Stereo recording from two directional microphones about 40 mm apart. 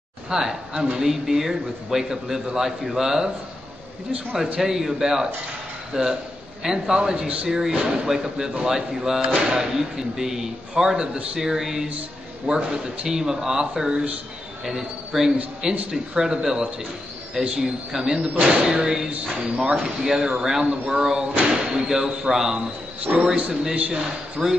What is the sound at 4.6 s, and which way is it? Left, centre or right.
A man's voice, centre.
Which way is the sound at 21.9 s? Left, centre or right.
Centre.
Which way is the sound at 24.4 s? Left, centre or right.
Centre.